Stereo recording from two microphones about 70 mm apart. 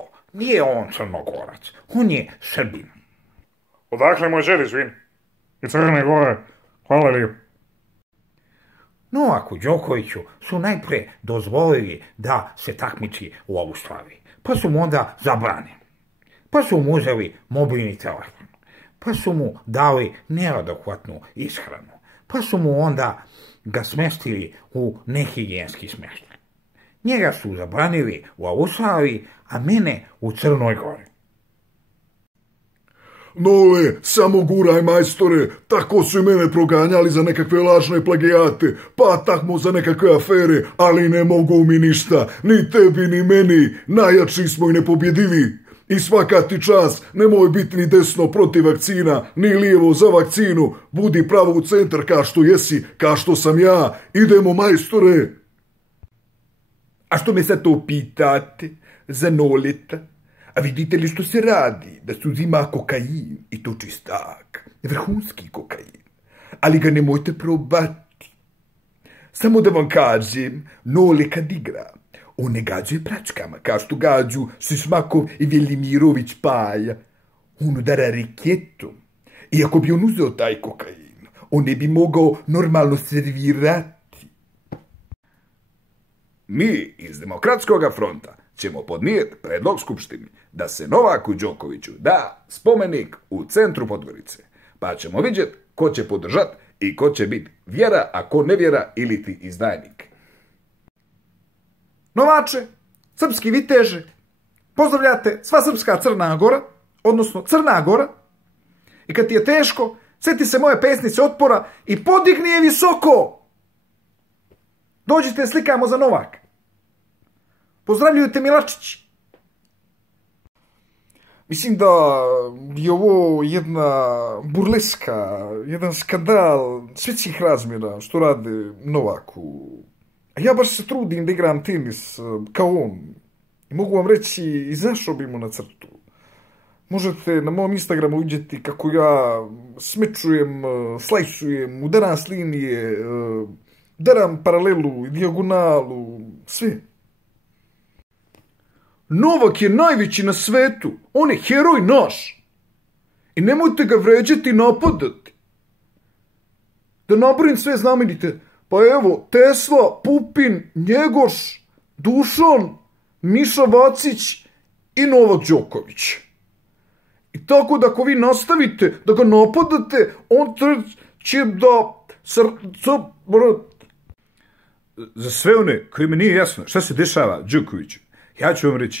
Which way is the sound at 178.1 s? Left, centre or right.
Right.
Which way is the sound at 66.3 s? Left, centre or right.
Right.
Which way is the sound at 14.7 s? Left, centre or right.
Right.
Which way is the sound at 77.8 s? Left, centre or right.
Right.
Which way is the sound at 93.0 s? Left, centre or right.
Right.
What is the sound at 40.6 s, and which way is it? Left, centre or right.
Speech, right.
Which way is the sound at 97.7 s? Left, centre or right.
Right.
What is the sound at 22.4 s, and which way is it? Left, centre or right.
Speech, right.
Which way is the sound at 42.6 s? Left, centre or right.
Centre.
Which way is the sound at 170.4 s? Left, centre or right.
Right.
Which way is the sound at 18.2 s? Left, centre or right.
Right.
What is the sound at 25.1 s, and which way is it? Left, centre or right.
Speech, right.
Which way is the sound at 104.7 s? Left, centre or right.
Right.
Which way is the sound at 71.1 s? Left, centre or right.
Right.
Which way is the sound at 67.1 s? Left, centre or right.
Right.